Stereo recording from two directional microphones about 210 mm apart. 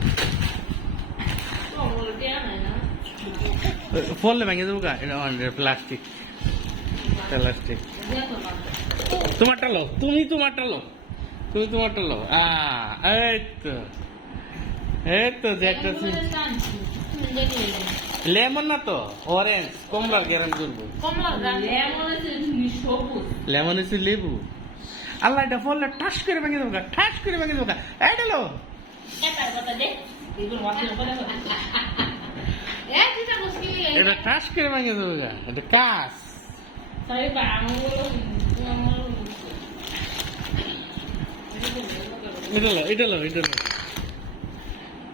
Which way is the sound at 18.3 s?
15° right (ahead or behind).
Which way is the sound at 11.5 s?
20° right (ahead or behind).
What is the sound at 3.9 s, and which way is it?
A man's voice, 5° right (ahead or behind).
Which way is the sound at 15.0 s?
10° right (ahead or behind).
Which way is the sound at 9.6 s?
40° right (ahead or behind).